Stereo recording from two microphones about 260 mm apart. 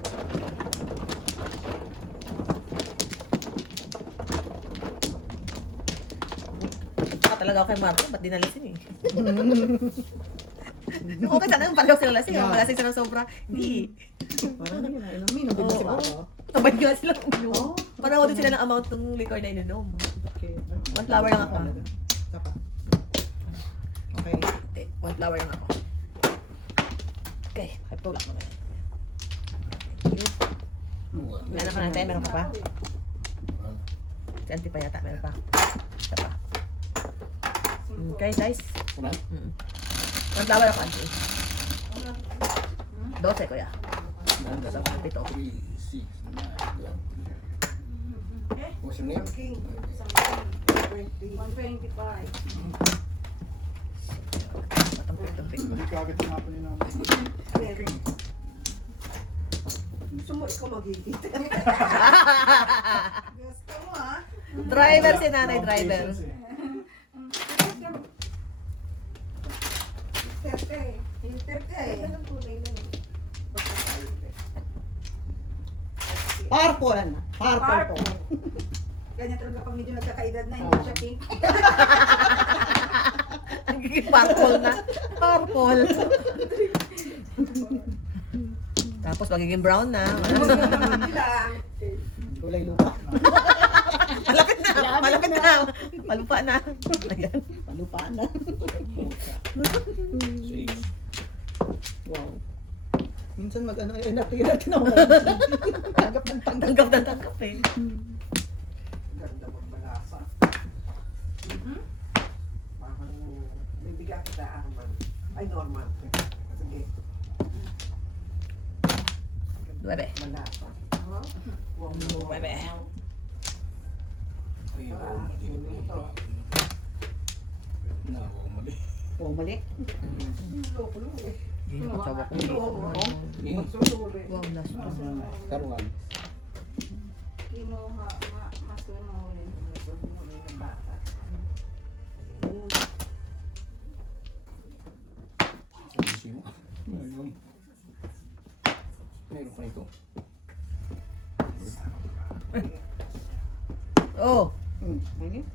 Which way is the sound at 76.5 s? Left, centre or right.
Left.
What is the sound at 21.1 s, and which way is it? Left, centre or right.
A woman's voice, left.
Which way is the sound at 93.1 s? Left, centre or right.
Left.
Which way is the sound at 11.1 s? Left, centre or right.
Left.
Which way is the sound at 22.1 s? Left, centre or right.
Centre.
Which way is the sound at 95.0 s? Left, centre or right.
Left.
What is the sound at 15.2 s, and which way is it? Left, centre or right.
Speech, centre.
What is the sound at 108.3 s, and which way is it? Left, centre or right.
Music, centre.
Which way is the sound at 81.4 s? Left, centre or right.
Left.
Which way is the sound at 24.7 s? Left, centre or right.
Left.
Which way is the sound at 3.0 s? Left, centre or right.
Centre.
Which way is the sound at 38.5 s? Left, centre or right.
Centre.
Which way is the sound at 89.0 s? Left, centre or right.
Left.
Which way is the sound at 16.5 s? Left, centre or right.
Left.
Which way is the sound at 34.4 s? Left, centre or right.
Left.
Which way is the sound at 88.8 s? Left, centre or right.
Centre.